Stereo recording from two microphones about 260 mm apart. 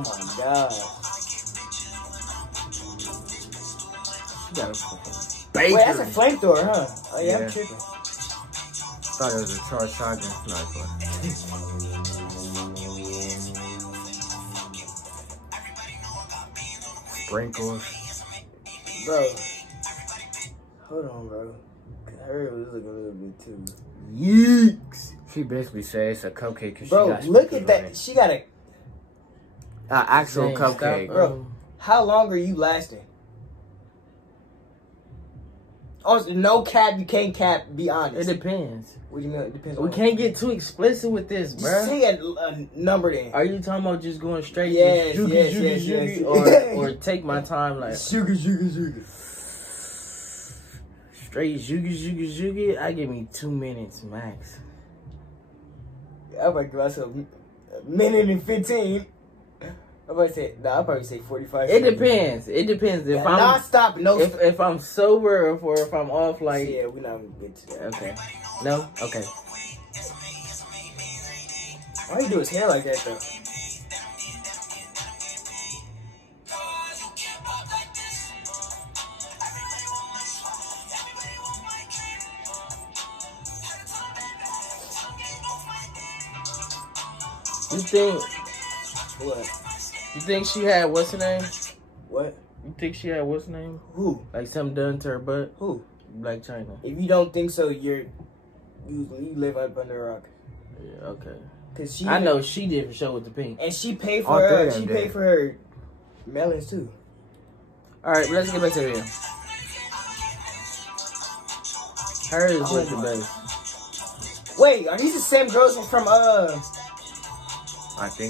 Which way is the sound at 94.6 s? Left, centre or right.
Centre.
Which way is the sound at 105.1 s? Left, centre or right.
Centre.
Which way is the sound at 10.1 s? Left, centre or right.
Left.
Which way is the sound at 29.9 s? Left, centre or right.
Centre.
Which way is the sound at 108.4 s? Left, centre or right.
Centre.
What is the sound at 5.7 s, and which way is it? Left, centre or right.
Speech, left.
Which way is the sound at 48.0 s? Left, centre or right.
Centre.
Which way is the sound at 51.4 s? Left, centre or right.
Centre.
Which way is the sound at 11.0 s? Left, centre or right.
Left.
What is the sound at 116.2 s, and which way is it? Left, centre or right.
Music, left.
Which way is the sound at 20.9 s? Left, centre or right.
Left.